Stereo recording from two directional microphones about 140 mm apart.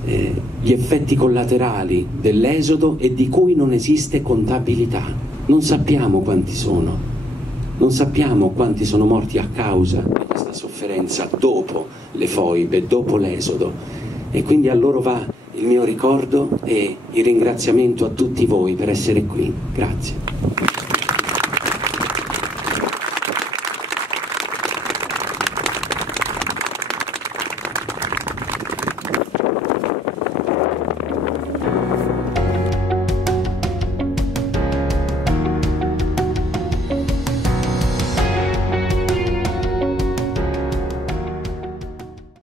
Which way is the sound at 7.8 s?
25° right (ahead or behind).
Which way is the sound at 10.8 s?
25° right (ahead or behind).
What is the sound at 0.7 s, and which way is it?
Speech, 25° right (ahead or behind).